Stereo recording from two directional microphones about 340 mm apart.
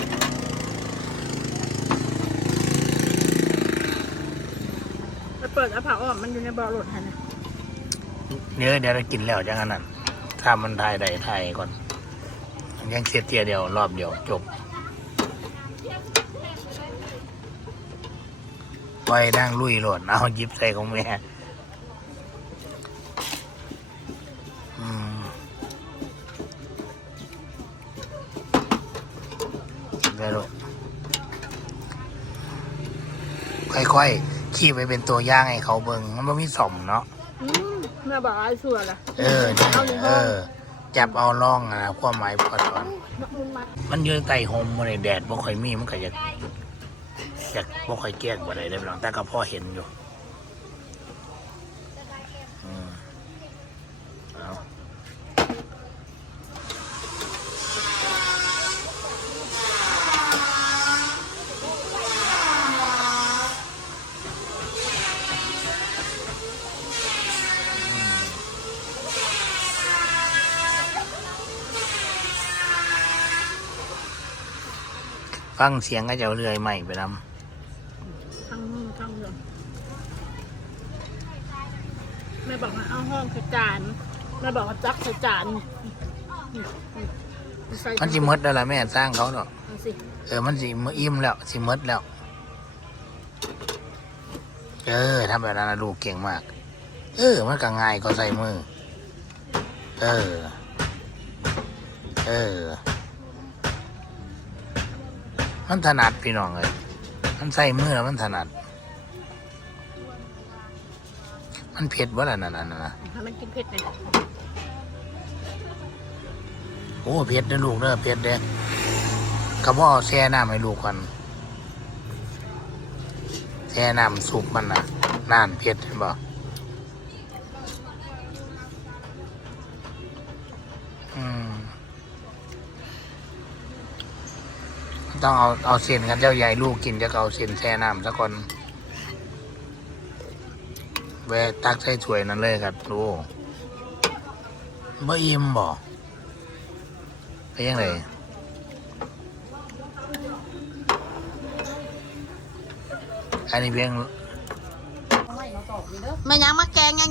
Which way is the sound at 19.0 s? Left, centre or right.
Centre.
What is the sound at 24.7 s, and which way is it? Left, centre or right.
Music, centre.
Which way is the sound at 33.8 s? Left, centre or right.
Centre.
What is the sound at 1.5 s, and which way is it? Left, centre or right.
Wood, left.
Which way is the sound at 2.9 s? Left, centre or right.
Left.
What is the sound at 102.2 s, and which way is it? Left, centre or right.
Speech, centre.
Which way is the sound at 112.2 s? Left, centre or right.
Centre.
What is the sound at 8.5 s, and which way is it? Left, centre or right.
Speech, centre.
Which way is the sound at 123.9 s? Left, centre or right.
Centre.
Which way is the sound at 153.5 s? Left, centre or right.
Centre.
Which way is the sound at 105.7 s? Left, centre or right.
Centre.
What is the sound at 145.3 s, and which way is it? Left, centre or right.
Speech, centre.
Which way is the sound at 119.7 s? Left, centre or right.
Centre.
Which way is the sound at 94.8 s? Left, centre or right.
Centre.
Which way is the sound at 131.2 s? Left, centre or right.
Centre.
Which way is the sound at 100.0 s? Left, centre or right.
Centre.